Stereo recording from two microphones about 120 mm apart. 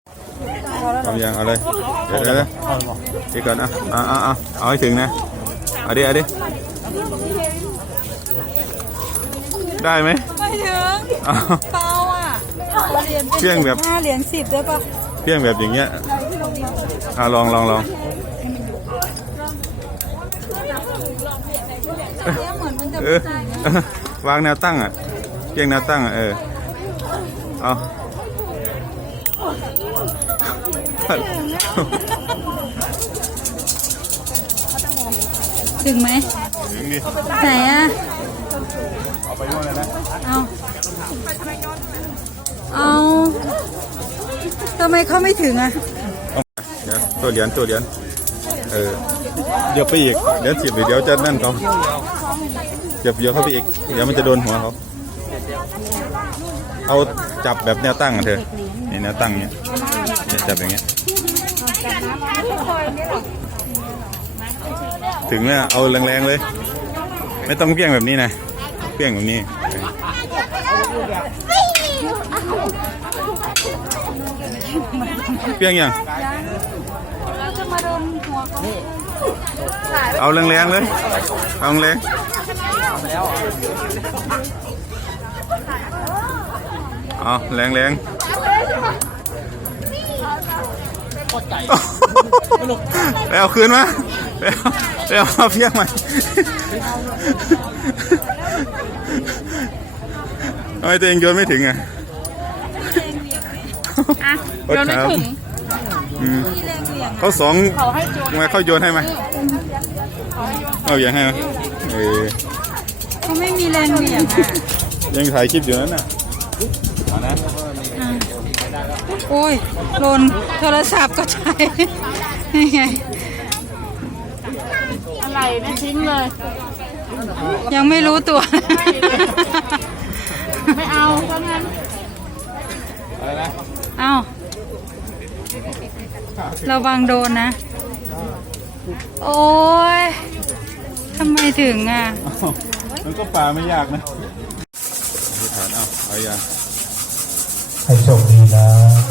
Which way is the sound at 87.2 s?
15° left (ahead or behind).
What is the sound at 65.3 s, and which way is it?
Speech, 25° left (ahead or behind).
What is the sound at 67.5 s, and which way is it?
Speech, 20° left (ahead or behind).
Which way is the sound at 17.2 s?
20° left (ahead or behind).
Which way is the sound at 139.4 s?
20° left (ahead or behind).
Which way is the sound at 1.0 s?
30° left (ahead or behind).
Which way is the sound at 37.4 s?
30° left (ahead or behind).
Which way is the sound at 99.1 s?
45° left (ahead or behind).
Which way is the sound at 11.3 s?
20° left (ahead or behind).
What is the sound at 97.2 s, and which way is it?
Speech, 50° left (ahead or behind).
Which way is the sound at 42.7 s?
35° left (ahead or behind).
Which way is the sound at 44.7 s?
30° left (ahead or behind).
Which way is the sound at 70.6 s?
15° right (ahead or behind).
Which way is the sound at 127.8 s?
5° right (ahead or behind).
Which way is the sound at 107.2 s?
25° left (ahead or behind).